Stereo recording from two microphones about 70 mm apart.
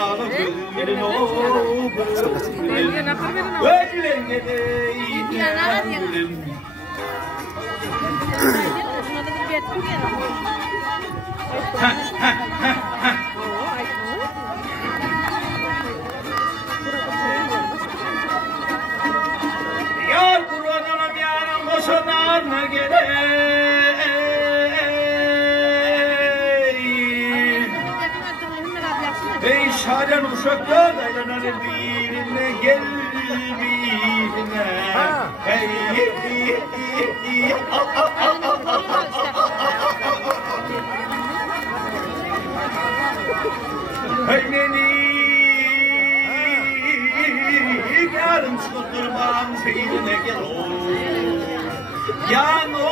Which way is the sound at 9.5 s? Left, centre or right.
Centre.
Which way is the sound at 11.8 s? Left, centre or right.
Centre.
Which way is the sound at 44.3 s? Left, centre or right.
Centre.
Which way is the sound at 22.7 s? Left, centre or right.
Centre.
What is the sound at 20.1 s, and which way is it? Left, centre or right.
Music, centre.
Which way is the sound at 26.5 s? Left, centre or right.
Centre.